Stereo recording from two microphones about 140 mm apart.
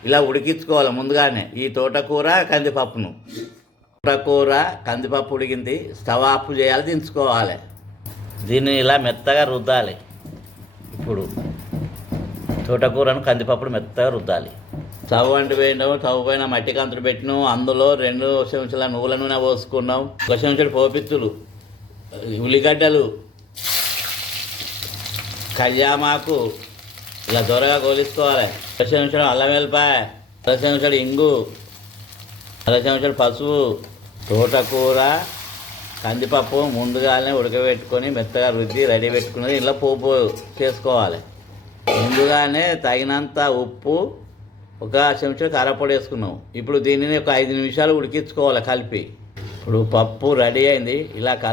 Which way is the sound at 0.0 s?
20° left (ahead or behind).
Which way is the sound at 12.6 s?
10° left (ahead or behind).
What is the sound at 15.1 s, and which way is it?
A man's voice, 30° left (ahead or behind).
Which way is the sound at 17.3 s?
30° left (ahead or behind).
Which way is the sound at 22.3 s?
40° left (ahead or behind).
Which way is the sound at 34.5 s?
30° left (ahead or behind).